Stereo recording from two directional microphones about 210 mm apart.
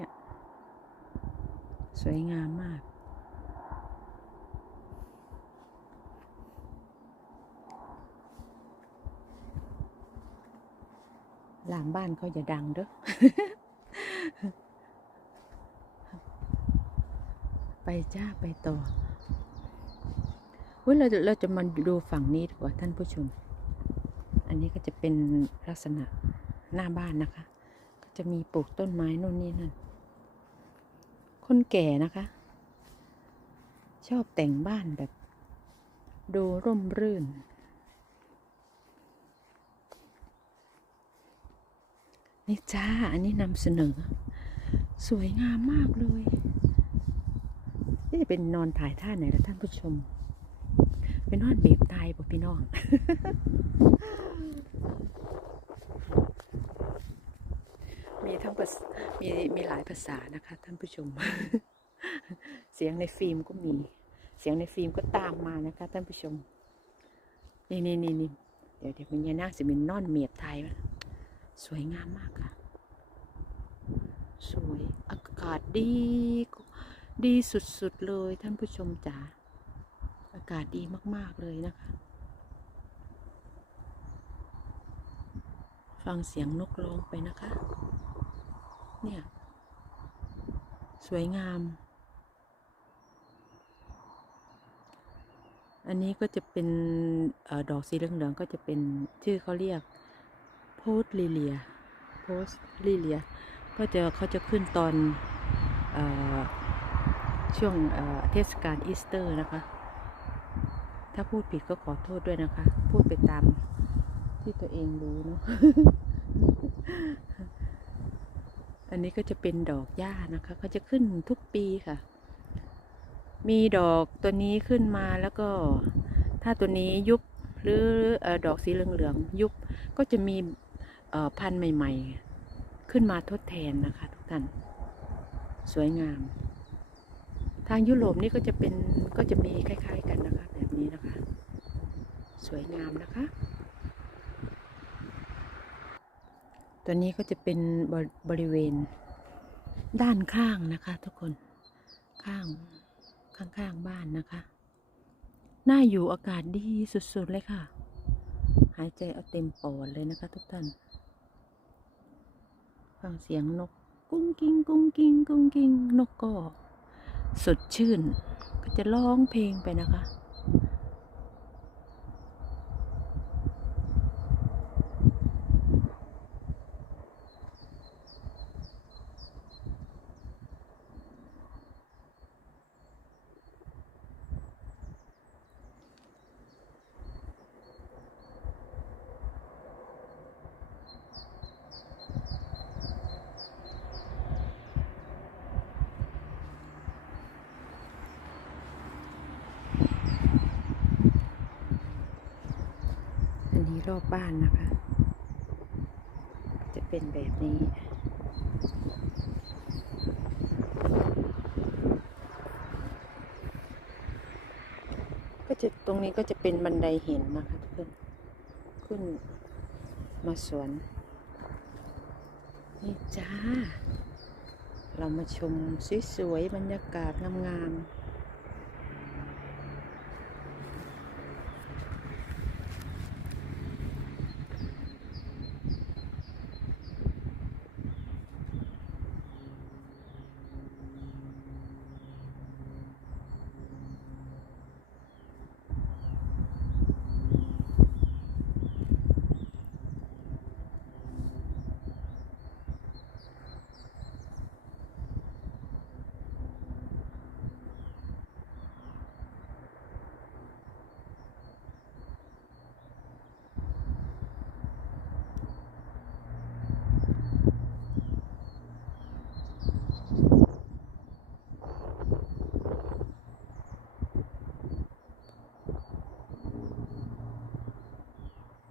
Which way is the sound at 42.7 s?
Centre (ahead or behind).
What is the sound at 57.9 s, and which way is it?
Speech, 10° right (ahead or behind).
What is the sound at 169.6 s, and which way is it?
Speech, centre (ahead or behind).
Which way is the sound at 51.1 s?
10° right (ahead or behind).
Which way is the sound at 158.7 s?
10° left (ahead or behind).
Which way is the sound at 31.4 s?
Centre (ahead or behind).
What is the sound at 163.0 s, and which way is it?
Speech, 5° right (ahead or behind).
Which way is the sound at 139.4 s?
5° right (ahead or behind).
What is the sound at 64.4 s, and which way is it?
Speech, 10° right (ahead or behind).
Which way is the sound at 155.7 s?
Centre (ahead or behind).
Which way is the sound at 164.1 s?
5° right (ahead or behind).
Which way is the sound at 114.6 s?
25° right (ahead or behind).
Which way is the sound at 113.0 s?
10° right (ahead or behind).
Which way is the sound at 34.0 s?
5° right (ahead or behind).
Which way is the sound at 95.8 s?
Centre (ahead or behind).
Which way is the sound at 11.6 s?
15° right (ahead or behind).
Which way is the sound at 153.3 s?
Centre (ahead or behind).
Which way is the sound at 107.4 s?
5° right (ahead or behind).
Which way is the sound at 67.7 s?
5° right (ahead or behind).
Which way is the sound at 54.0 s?
10° right (ahead or behind).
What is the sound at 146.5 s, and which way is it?
Speech, centre (ahead or behind).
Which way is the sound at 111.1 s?
Centre (ahead or behind).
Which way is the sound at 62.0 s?
5° right (ahead or behind).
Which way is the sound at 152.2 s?
Centre (ahead or behind).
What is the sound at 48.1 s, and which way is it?
Speech, 15° right (ahead or behind).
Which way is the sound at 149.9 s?
10° right (ahead or behind).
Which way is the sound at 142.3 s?
5° right (ahead or behind).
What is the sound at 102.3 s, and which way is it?
Speech, 15° right (ahead or behind).